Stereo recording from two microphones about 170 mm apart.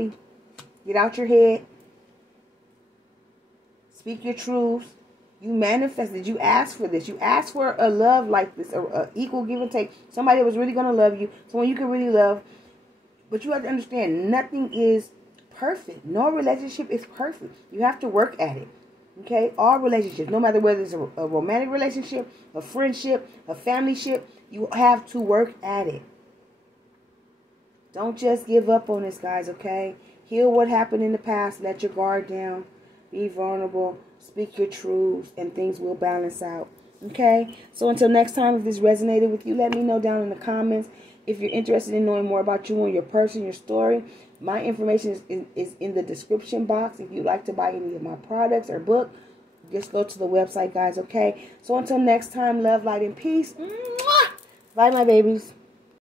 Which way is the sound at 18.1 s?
25° right (ahead or behind).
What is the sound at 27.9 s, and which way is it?
A woman's voice, 25° right (ahead or behind).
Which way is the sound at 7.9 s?
25° right (ahead or behind).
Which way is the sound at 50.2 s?
30° right (ahead or behind).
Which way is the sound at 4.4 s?
25° right (ahead or behind).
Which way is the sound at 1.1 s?
20° right (ahead or behind).